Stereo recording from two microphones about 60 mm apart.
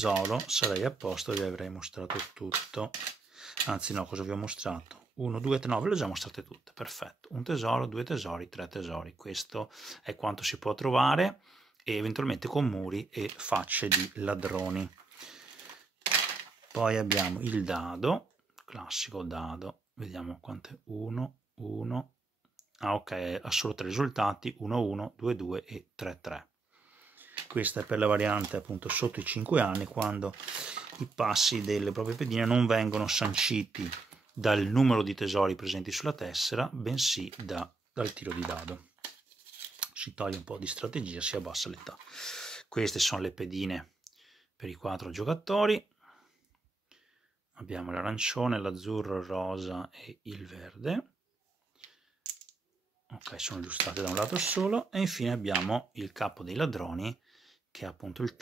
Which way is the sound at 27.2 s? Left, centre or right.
Right.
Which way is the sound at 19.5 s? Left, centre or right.
Centre.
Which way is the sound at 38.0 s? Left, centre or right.
Centre.